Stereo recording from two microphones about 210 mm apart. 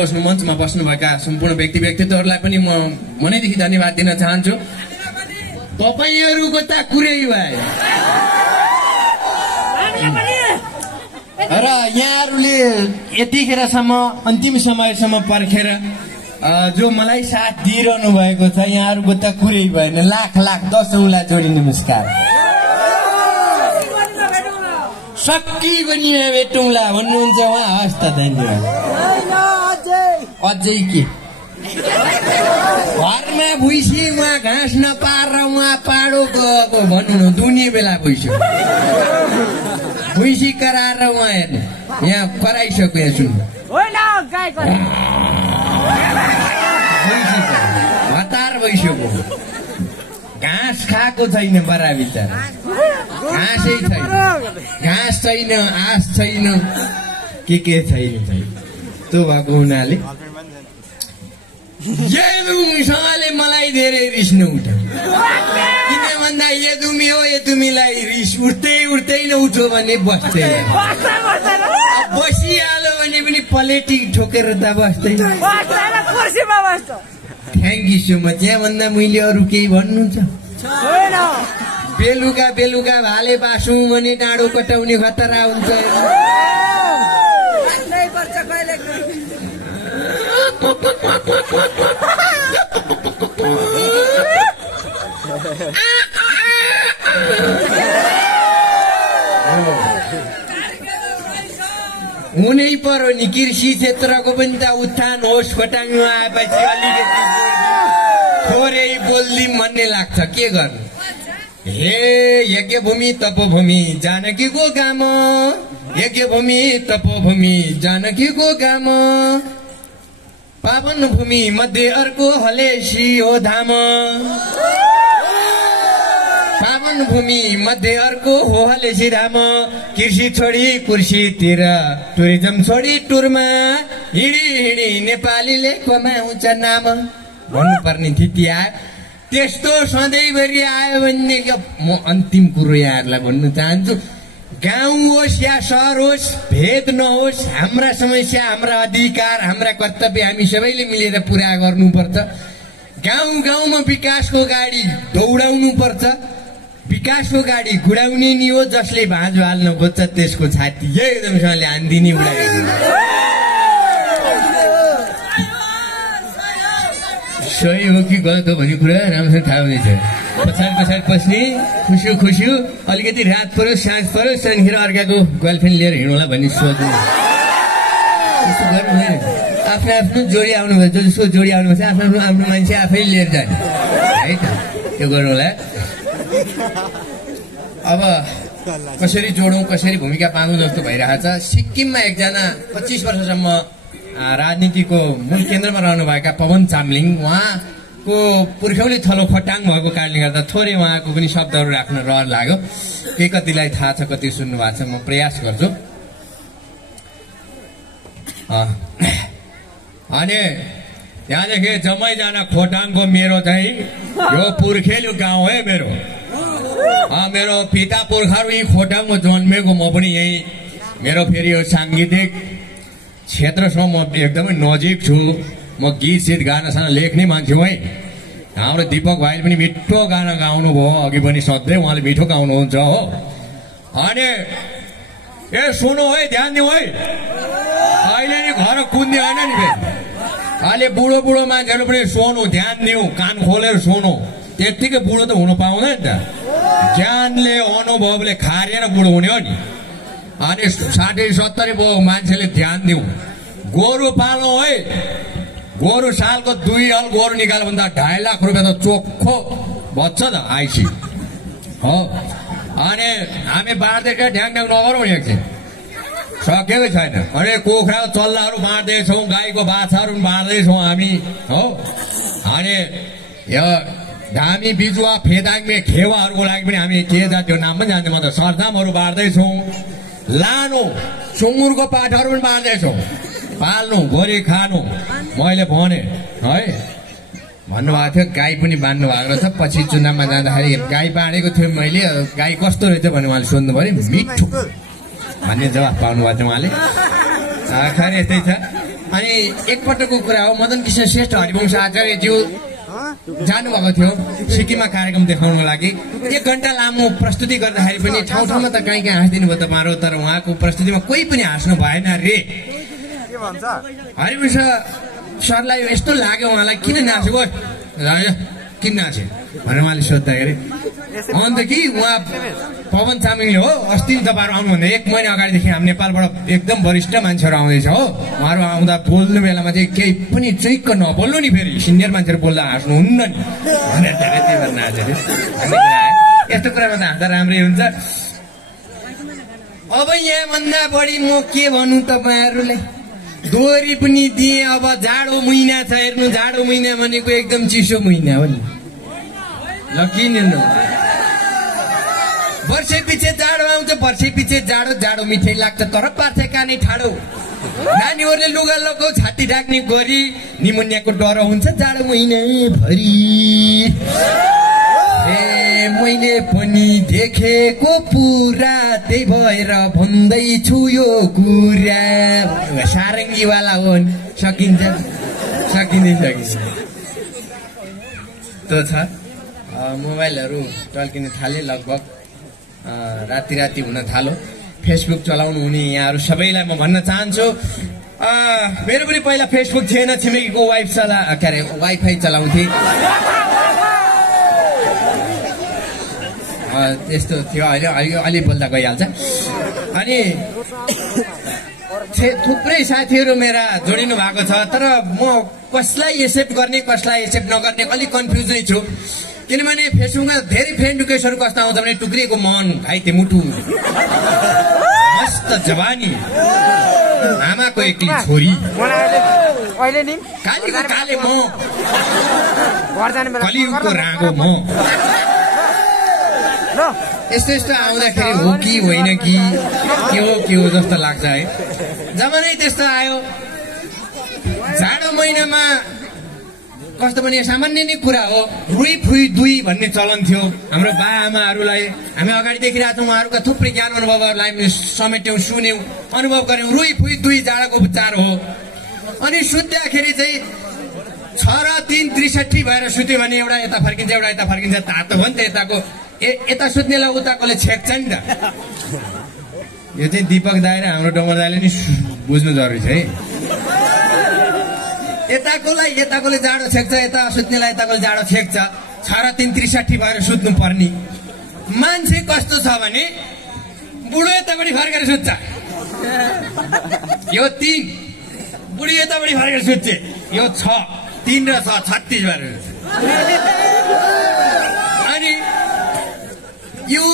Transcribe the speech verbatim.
मञ्चमा बस्नुभएका सम्पूर्ण व्यक्ति व्यक्तित्वहरूलाई पनि म मनैदेखि धन्यवाद दिन चाहन्छु। तपाईहरुको त कुरै भए र यहाँहरुले यतिखेरसम्म अन्तिम समयसम्म पर्खेर जो मलाई साथ दिइरहनु भएको छ, यहाँहरुको त कुरै भएन। लाख लाख दशौंलाई जोडी नमस्कार। सक्की पनि भेटौँला भन्नुहुन्छ उहाँ। हस् त धन्यवाद। अझै के घरमा भुइसी उहाँ घाँस नपाएर उहाँ पाडो गएको भन्नु न, दुनिया बेला भइसक्यो। भुइसी कराएर उहाँ हेर्नु, यहाँ कराइसक्यो। यहाँ सुन्नु हतार भइसक्यो। घाँस खाएको छैन बरा बिचारा, घाँसै छैन। घाँस छैन, आँस छैन, के के छैन छैन। त्यो भएको हुनाले यदुमीसँगले मलाई धेरै रिस नउठ्यो। किन भन्दा यदुमी हो, यदुमीलाई रिस उठ्दै उठ्दै नउठ्यो भने बस्दै, बसिहाल्यो भने पनि पलेटी ठोकेर त बस्दै। Thank you so much. यहाँभन्दा मैले अरू केही भन्नुहुन्छ? बेलुका बेलुका भाले बासु भने डाँडो कटाउने खतरा हुन्छ। हुनै पर्यो नि, कृषि क्षेत्रको पनि त उत्थान होस्। खोटाङमा आएपछि अलिकति थोरै बोल्दिम भन्ने लाग्छ। के गर्नु? हे यज्ञ भूमि तपोभूमि जानकीको गाम, यज्ञ भूमि तपोभूमि जानकीको गाम, पावन भूमि मध्ये अर्को हलेसी हो धाम, पावन भूमि मध्ये अर्को हो हलेसी धाम। कृषि छोडी कुर्सीतिर, टुरिज्म छोडी टुरमा, हिँडी हिँडी नेपालीले कमाउँछ नाम भन्नुपर्ने थिति आयो। त्यस्तो सधैँभरि आयो भने म अन्तिम कुरो यहाँहरूलाई भन्न चाहन्छु, गाउँ होस् या सहर होस्, भेद नहोस्। हाम्रा समस्या, हाम्रा अधिकार, हाम्रा कर्तव्य हामी सबैले मिलेर पूरा गर्नुपर्छ। गाउँ गाउँमा विकासको गाडी दौडाउनु पर्छ। विकासको गाडी गुडाउने नि हो, जसले भाँजो हाल्न खोज्छ त्यसको छाती एकदमसँगले हान्दिने उडाइदिनु। सही हो कि गलत हो भन्ने कुरा राम्रोसँग थाहा हुँदैछ। पछाडि पछाडि पस्ने, खुस्यो खुस्यो, अलिकति रात पऱ्यो, साँझ पऱ्यो, सानखेर अर्काको गर्लफ्रेन्ड लिएर हिँडौँला भन्ने सोच्नु। त्यस्तो गर्नु होइन। आफ्नो आफ्नो जोडी आउनुभयो, जसको जोडी आउनुपर्छ आफ्नो आफ्नो आफ्नो मान्छे आफै लिएर जाने है त। त्यो गर्नुलाई अब कसरी जोडौँ, कसरी भूमिका पाउँ जस्तो भइरहेछ। सिक्किममा एकजना पच्चिस वर्षसम्म राजनीतिको मूल केन्द्रमा रहनुभएका पवन चामलिङ, उहाँको पुर्ख्यौली थलो खोटाङ भएको कारणले गर्दा थोरै उहाँको पनि शब्दहरू राख्न रहर लाग्यो। के कतिलाई थाहा छ, कति सुन्नु भएको छ, म प्रयास गर्छु। अनि त्यहाँदेखि जम्मैजना खोटाङको मेरो चाहिँ यो पुर्खेली गाउँ है मेरो। मेरो पिता पुर्खाहरू यही खोटाङमा जन्मेको, म पनि यही। मेरो फेरि यो साङ्गीतिक क्षेत्रसँग म एकदमै नजिक छु। म गीत सित गानासँग लेख्ने मान्छे हो है। हाम्रो दीपक भाइले पनि मिठो गाना गाउनु भयो अघि पनि, सधैँ उहाँले मिठो गाउनुहुन्छ हो। अनि ए सुन्नु है, ध्यान दिउँ है। अहिले नि घर कुद्ने होइन नि फेरि। अहिले बुढो बुढो मान्छेहरू पनि सुन्नु, ध्यान दिउँ, कान खोलेर सुन्नु। त्यत्तिकै बुढो त हुनु पाउँदैन नि त। ज्ञानले, अनुभवले खारिएर बुढो हुने हो नि। अनि साठी सत्तरी भयो मान्छेले ध्यान दिउ गोरु पालो है गोरु सालको दुई हल गोरु निकाल्यो भन्दा ढाई लाख रुपियाँ त चोखो बच्छ त आइसी हो अनि हामी बाँड्दैका ढ्याङ ढ्याङ नगरौँ एकछिन सकेकै छैन अनि कुखुराको चल्लाहरू बाँड्दैछौँ गाईको बाछाहरू पनि बाँड्दैछौँ हामी हो अनि यो धामी बिजुवा फेदाङमे खेवाहरूको लागि पनि हामी के जान्थ्यो नाम पनि जान्थ्यौँ म त सरदामहरू बाँड्दैछौँ लानु सुँगुरको पाठाहरू पनि बाँड्दैछौँ पाल्नु भोलि खानु मैले भने है भन्नुभएको थियो गाई पनि बाँड्नु भएको रहेछ पछि चुनावमा जाँदाखेरि गाई बाँडेको थियो मैले गाई कस्तो रहेछ भने उहाँले सोध्नु पऱ्यो मिठो भन्ने जवाफ पाउनु भएको थियो उहाँले खै यस्तै छ अनि एकपल्टको कुरा हो मदन कृष्ण श्रेष्ठ हरिवंश आचार्यज्यू जानुभएको थियो सिक्किममा कार्यक्रम देखाउनको लागि एक घण्टा लामो प्रस्तुति गर्दाखेरि पनि ठाउँ ठाउँमा त कहीँ कहीँ हाँसिदिनु भयो तपाईँहरू तर उहाँको प्रस्तुतिमा कोही पनि हाँस्नु भएन रे हरिवंश सरलाई यस्तो लाग्यो उहाँलाई किन नाचेको किन नाचे भनेर उहाँले सोद्धाखेरि अन्त कि उहाँ पवन चामलिङले हो अस्ति तपाईँहरू आउनुभन्दा एक महिना अगाडिदेखि हामी नेपालबाट एकदम वरिष्ठ मान्छेहरू आउँदैछ हो उहाँहरू आउँदा बोल्ने बेलामा चाहिँ केही पनि चुइक्क नबोल्नु नि फेरि सिनियर मान्छेहरू बोल्दा हाँस्नुहुन्न नि भनेर धेरै त्यही भएर नाचेर यस्तो कुरामा त हाँस्दा राम्रै हुन्छ अब यहाँभन्दा बढी म के भन्नु तपाईँहरूलाई दोहोरी पनि दिए अब जाडो महिना छ हेर्नु जाडो महिना भनेको एकदम चिसो महिना हो नि ल किन वर्षै पछि जाडो आउँछ वर्षै पछि जाडो जाडो मिठै लाग्छ तर पार्छ कानै ठाडो नानीहरूले लुगा लगाउ छाती ढाक्ने गरी निमोनियाको डर हुन्छ जाडो महिनाभरि ए मैले पनि देखेको पुरा त्यही भएर भन्दैछु यो कुरा सारङ्गीवाला हो नि सकिन्छ सकिँदैन सकिन्छ त्यो छ मोबाइलहरू टल्किन थाले लगभग राति राति हुन थालो फेसबुक चलाउनु हुने यहाँहरू सबैलाई म भन्न चाहन्छु मेरो पनि पहिला फेसबुक थिएन छिमेकीको वाइफ चला के अरे वाइफाई चलाउँथे त्यस्तो थियो अहिले अलि अलि बोल्दा गइहाल्छ अनि थुप्रै साथीहरू मेरा जोडिनु भएको छ तर म कसलाई एक्सेप्ट गर्ने कसलाई एक्सेप्ट नगर्ने अलिक कन्फ्युजै छु किनभने फेसबुकमा धेरै फ्रेन्ड रिक्वेस्टहरू कस्तो आउँछ भने टुक्रिएको मन घाइते मुटु मस्त जवानी आमाको एक्ली छोरी कालीको काले म कलियुगको रागो म यस्तो यस्तो आउँदाखेरि हो कि होइन कि के हो के हो जस्तो लाग्छ है जमानै त्यस्तो आयो जाडो महिनामा कस्तो पनि सामान्य नै कुरा हो रुई फुई दुई भन्ने चलन थियो हाम्रो बा आमाहरूलाई हामी अगाडि देखिरहेको छौँ उहाँहरूका थुप्रै ज्ञान अनुभवहरूलाई समेट्यौँ सुन्यौँ अनुभव गऱ्यौँ रुई फुई दुई जाडोको उपचार हो अनि सुत्दाखेरि चाहिँ छ र तिन त्रिसठी भएर सुत्यो भने एउटा यता फर्किन्छ एउटा यता फर्किन्छ तातो हो नि त यताको ए यता सुत्नेलाई उताकोले छेक्छ नि त यो चाहिँ दीपक दाइ र हाम्रो डोमर दाइले नि बुझ्नु जरुरी छ है यताकोलाई यताकोले जाडो छेक्छ यता सुत्नेलाई यताकोले जाडो छेक्छ छ र तिन त्रिसठी भएर सुत्नु पर्ने मान्छे कस्तो छ भने बुढो यतापट्टि फर्केर सुत्छ यो तीन बुढी यतापट्टि फर्केर सुत्छ यो छ तीन र छ छत्तीस भएर अनि यो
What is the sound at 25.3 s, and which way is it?
A man's voice, 15° right (ahead or behind).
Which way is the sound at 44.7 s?
55° left (ahead or behind).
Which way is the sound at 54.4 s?
45° left (ahead or behind).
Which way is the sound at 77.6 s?
50° left (ahead or behind).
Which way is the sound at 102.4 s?
55° left (ahead or behind).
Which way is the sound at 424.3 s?
55° left (ahead or behind).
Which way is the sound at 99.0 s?
50° left (ahead or behind).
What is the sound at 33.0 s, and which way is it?
Speech, 30° left (ahead or behind).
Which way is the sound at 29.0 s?
20° right (ahead or behind).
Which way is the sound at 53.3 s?
50° left (ahead or behind).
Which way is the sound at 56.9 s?
40° left (ahead or behind).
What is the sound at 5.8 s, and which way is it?
A man's voice, 55° left (ahead or behind).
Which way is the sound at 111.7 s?
55° left (ahead or behind).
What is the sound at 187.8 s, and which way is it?
A man's voice, 50° left (ahead or behind).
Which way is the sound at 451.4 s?
50° left (ahead or behind).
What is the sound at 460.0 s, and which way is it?
A man's voice, 50° left (ahead or behind).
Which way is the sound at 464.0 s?
60° left (ahead or behind).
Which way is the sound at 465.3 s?
55° left (ahead or behind).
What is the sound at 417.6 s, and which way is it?
A man's voice, 55° left (ahead or behind).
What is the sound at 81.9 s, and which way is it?
Speech, 55° left (ahead or behind).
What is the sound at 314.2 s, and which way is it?
A man's voice, 50° left (ahead or behind).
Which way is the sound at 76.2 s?
10° right (ahead or behind).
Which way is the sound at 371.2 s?
55° left (ahead or behind).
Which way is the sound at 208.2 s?
55° left (ahead or behind).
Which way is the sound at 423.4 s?
55° left (ahead or behind).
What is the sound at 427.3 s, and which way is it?
A man's voice, 50° left (ahead or behind).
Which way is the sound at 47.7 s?
45° left (ahead or behind).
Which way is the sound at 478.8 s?
50° left (ahead or behind).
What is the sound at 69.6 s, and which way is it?
A man's voice, 55° left (ahead or behind).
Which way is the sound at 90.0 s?
55° left (ahead or behind).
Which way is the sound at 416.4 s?
35° left (ahead or behind).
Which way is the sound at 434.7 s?
55° left (ahead or behind).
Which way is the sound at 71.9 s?
50° left (ahead or behind).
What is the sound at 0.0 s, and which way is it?
A man's voice, 55° left (ahead or behind).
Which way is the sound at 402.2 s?
50° left (ahead or behind).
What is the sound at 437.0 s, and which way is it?
A man's voice, 50° left (ahead or behind).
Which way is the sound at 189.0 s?
50° left (ahead or behind).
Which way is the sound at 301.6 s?
55° left (ahead or behind).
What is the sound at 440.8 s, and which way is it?
A man's voice, 55° left (ahead or behind).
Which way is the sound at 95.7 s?
55° left (ahead or behind).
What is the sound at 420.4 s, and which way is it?
A man's voice, 55° left (ahead or behind).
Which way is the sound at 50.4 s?
50° left (ahead or behind).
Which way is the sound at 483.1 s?
50° left (ahead or behind).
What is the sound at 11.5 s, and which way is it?
Speech, 30° left (ahead or behind).